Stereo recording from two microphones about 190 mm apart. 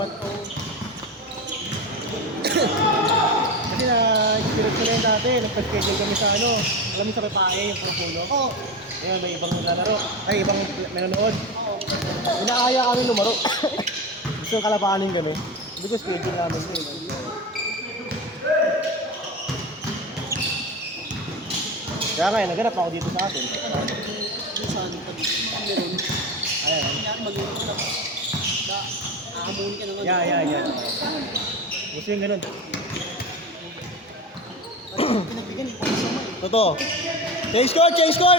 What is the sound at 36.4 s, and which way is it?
A man's voice, 30° left (ahead or behind).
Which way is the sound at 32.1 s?
65° right (ahead or behind).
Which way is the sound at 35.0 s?
30° left (ahead or behind).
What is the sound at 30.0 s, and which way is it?
Speech, 75° right (ahead or behind).